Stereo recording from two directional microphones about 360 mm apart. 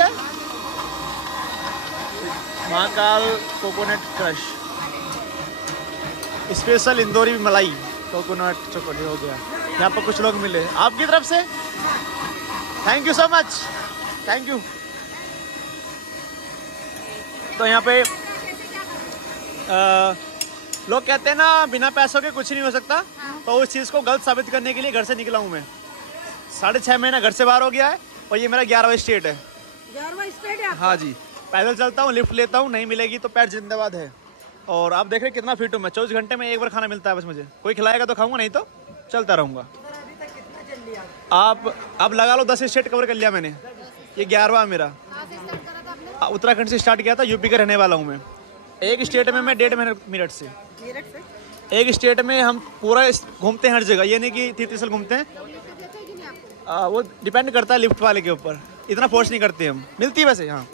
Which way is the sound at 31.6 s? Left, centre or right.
Right.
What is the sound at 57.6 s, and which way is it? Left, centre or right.
A man's voice, right.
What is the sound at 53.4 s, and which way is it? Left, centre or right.
A man's voice, right.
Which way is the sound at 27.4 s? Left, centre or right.
Right.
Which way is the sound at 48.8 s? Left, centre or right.
Centre.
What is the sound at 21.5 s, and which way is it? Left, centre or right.
A man's voice, right.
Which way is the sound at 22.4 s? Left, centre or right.
Centre.